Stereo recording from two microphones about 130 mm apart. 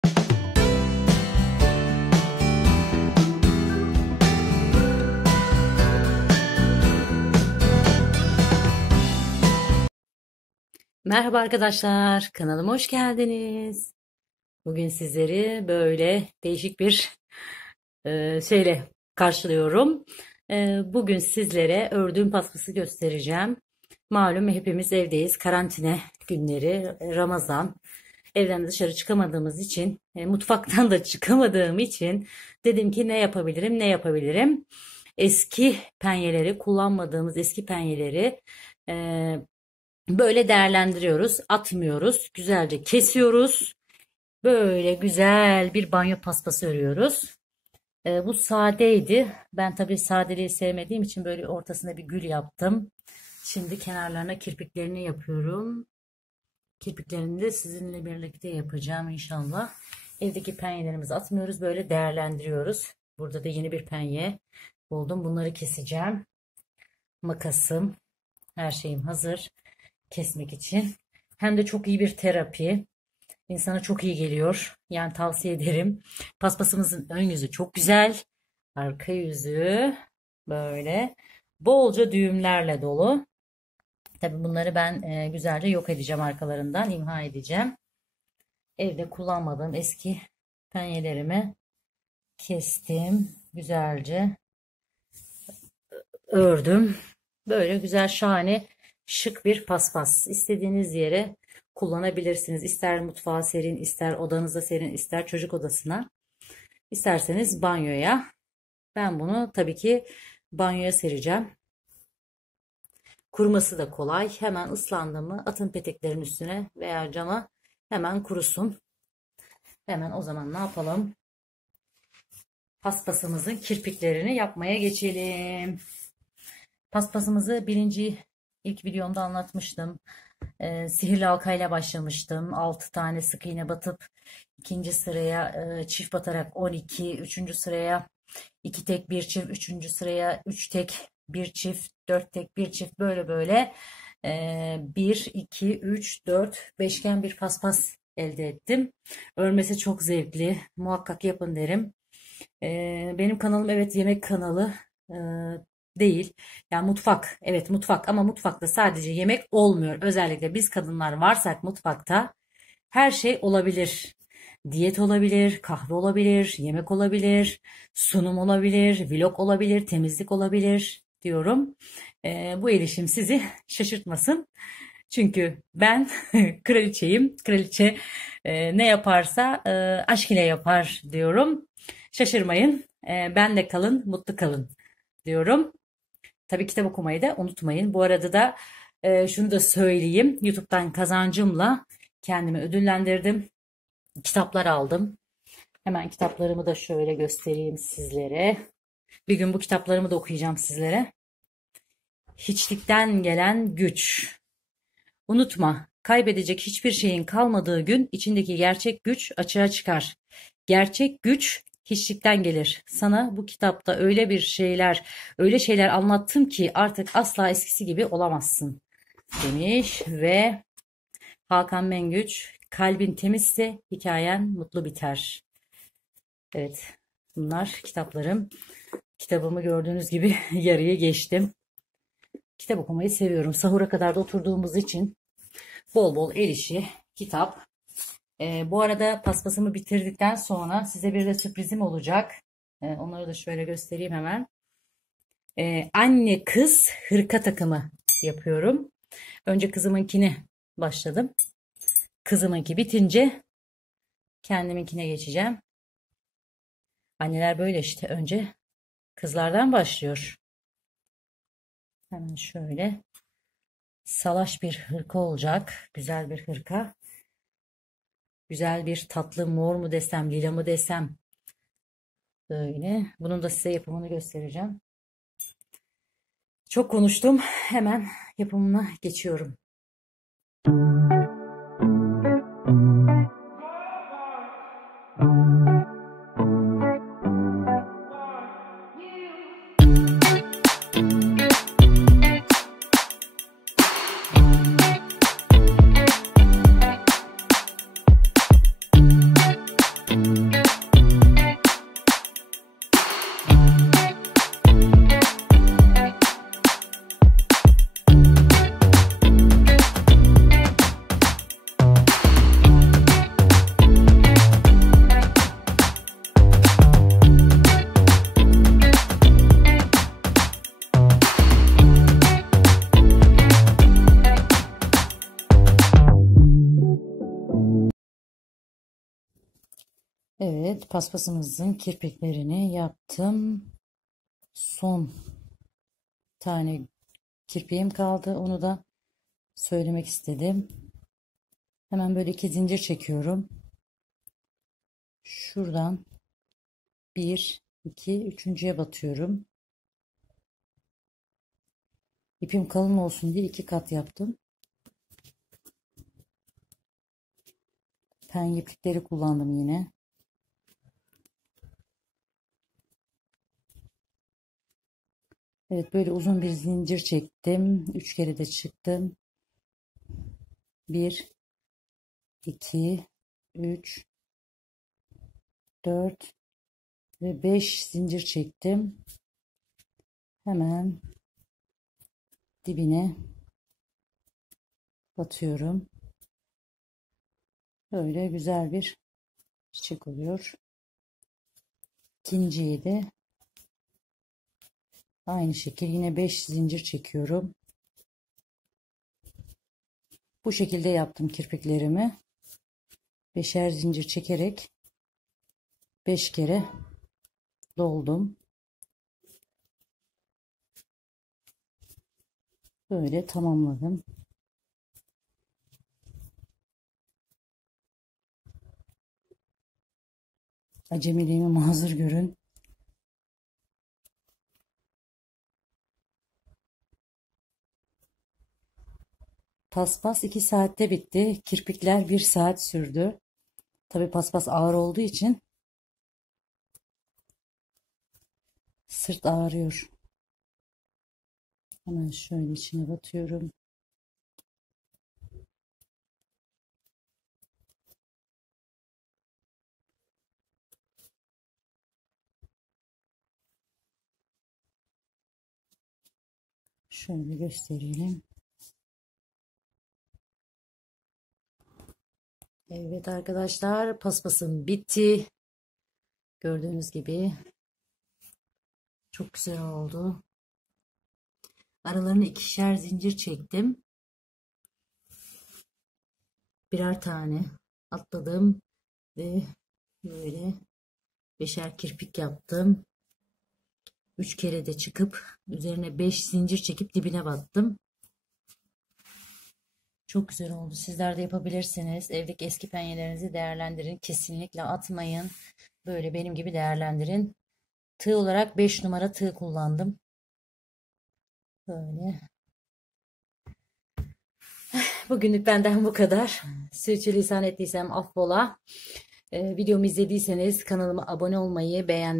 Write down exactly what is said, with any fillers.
Merhaba arkadaşlar, kanalıma hoş geldiniz. Bugün sizleri böyle değişik bir e, şeyle karşılıyorum. E, bugün sizlere ördüğüm paspası göstereceğim. Malum hepimiz evdeyiz, karantina günleri, Ramazan. Evden dışarı çıkamadığımız için, e, mutfaktan da çıkamadığım için dedim ki ne yapabilirim, ne yapabilirim. Eski penyeleri, kullanmadığımız eski penyeleri e, böyle değerlendiriyoruz, atmıyoruz, güzelce kesiyoruz. Böyle güzel bir banyo paspası örüyoruz. Ee, bu sadeydi. Ben tabii sadeliği sevmediğim için böyle ortasına bir gül yaptım. Şimdi kenarlarına kirpiklerini yapıyorum. Kirpiklerini de sizinle birlikte yapacağım inşallah. Evdeki penyelerimizi atmıyoruz, böyle değerlendiriyoruz. Burada da yeni bir penye buldum. Bunları keseceğim. Makasım, her şeyim hazır. Kesmek için. Hem de çok iyi bir terapi. İnsana çok iyi geliyor. Yani tavsiye ederim. Paspasımızın ön yüzü çok güzel. Arka yüzü böyle bolca düğümlerle dolu. Tabii bunları ben e, güzelce yok edeceğim, arkalarından imha edeceğim. Evde kullanmadığım eski penyelerimi kestim. Güzelce ördüm. Böyle güzel, şahane, şık bir paspas. İstediğiniz yere kullanabilirsiniz. İster mutfağa serin, ister odanıza serin, ister çocuk odasına, isterseniz banyoya. Ben bunu tabii ki banyoya sereceğim. Kuruması da kolay. Hemen ıslandı mı atın peteklerin üstüne veya cama, hemen kurusun. Hemen o zaman ne yapalım? Paspasımızın kirpiklerini yapmaya geçelim. Paspasımızı birinci ilk videomda anlatmıştım. Ee, sihirli halkayla başlamıştım. altı tane sık iğne batıp ikinci sıraya e, çift batarak on iki, üçüncü sıraya iki tek bir çift, üçüncü sıraya üç tek bir çift, dört tek bir çift, böyle böyle e, bir, iki, üç, dört beşgen bir paspas elde ettim. Örmesi çok zevkli. Muhakkak yapın derim. E, benim kanalım evet yemek kanalı e, değil. Yani mutfak, evet mutfak, ama mutfakta sadece yemek olmuyor. Özellikle biz kadınlar varsak mutfakta her şey olabilir. Diyet olabilir, kahve olabilir, yemek olabilir, sunum olabilir, vlog olabilir, temizlik olabilir diyorum. Ee, bu erişim sizi şaşırtmasın. Çünkü ben kraliçeyim. Kraliçe e, ne yaparsa e, aşk ile yapar diyorum. Şaşırmayın. E, benle kalın, mutlu kalın diyorum. Tabii kitap okumayı da unutmayın. Bu arada da e, şunu da söyleyeyim. YouTube'dan kazancımla kendimi ödüllendirdim. Kitaplar aldım. Hemen kitaplarımı da şöyle göstereyim sizlere. Bir gün bu kitaplarımı da okuyacağım sizlere. Hiçlikten gelen güç. Unutma, kaybedecek hiçbir şeyin kalmadığı gün içindeki gerçek güç açığa çıkar. Gerçek güç hiçlikten gelir. Sana bu kitapta öyle bir şeyler, öyle şeyler anlattım ki artık asla eskisi gibi olamazsın demiş. Ve Hakan Mengüç, kalbin temizse hikayen mutlu biter. Evet, bunlar kitaplarım. Kitabımı gördüğünüz gibi yarıya geçtim. Kitap okumayı seviyorum. Sahura kadar da oturduğumuz için bol bol el işi, kitap. Ee, bu arada paspasımı bitirdikten sonra size bir de sürprizim olacak. Ee, onları da şöyle göstereyim hemen. Ee, anne kız hırka takımı yapıyorum. Önce kızımınkini başladım. Kızımınki bitince kendiminkine geçeceğim. Anneler böyle işte, önce kızlardan başlıyor. Hemen şöyle salaş bir hırka olacak. Güzel bir hırka. Güzel bir tatlı mor mu desem, lila mı desem. Böyle. Bunun da size yapımını göstereceğim. Çok konuştum. Hemen yapımına geçiyorum. Evet, paspasımızın kirpiklerini yaptım. Son tane kirpiğim kaldı. Onu da söylemek istedim. Hemen böyle iki zincir çekiyorum. Şuradan bir, iki, üçüncüye batıyorum. İpim kalın olsun diye iki kat yaptım. Pen iplikleri kullandım yine. Evet, böyle uzun bir zincir çektim. Üç kere de çıktım. Bir, iki, üç, dört ve beş zincir çektim. Hemen dibine batıyorum. Böyle güzel bir çiçek oluyor. İkinciyi de aynı şekilde yine beş zincir çekiyorum. Bu şekilde yaptım kirpiklerimi. beşer zincir çekerek beş kere doldum. Böyle tamamladım. Acemiliğimi mazur görün. Paspas iki saatte bitti. Kirpikler bir saat sürdü. Tabii paspas ağır olduğu için sırt ağrıyor. Hemen şöyle içine batıyorum. Şöyle göstereyim. Evet arkadaşlar, paspasım bitti. Gördüğünüz gibi çok güzel oldu. Aralarına ikişer zincir çektim. Birer tane atladım ve böyle beşer kirpik yaptım. Üç kere de çıkıp üzerine beş zincir çekip dibine battım. Çok güzel oldu. Sizler de yapabilirsiniz. Evdeki eski penyelerinizi değerlendirin. Kesinlikle atmayın. Böyle benim gibi değerlendirin. Tığ olarak beş numara tığ kullandım. Böyle. Bugünlük benden bu kadar. Sürçülisan ettiysem affola. Ee, videomu izlediyseniz kanalıma abone olmayı, beğenmeyi,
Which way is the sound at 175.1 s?
5° left (ahead or behind).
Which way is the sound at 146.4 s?
35° left (ahead or behind).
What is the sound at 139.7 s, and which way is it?
Speech, 10° left (ahead or behind).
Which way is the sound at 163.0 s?
5° left (ahead or behind).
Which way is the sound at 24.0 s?
Centre (ahead or behind).